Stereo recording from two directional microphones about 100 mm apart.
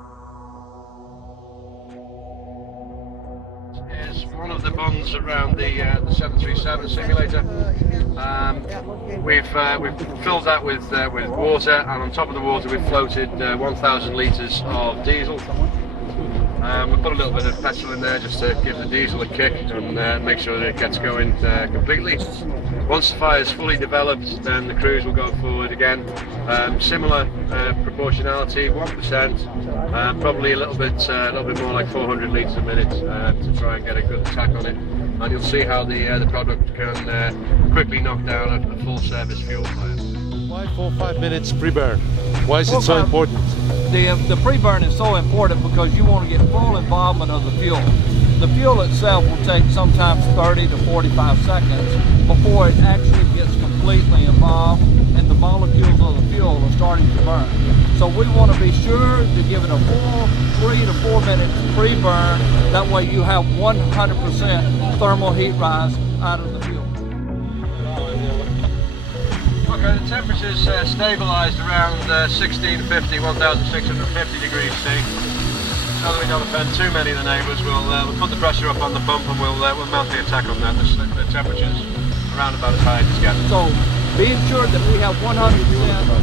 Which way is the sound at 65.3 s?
40° left (ahead or behind).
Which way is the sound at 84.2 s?
30° left (ahead or behind).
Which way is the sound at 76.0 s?
15° left (ahead or behind).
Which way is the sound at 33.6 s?
30° left (ahead or behind).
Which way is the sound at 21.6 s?
25° left (ahead or behind).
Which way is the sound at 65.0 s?
30° left (ahead or behind).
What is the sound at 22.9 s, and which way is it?
A man's voice, 25° left (ahead or behind).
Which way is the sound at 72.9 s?
5° left (ahead or behind).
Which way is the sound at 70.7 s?
40° left (ahead or behind).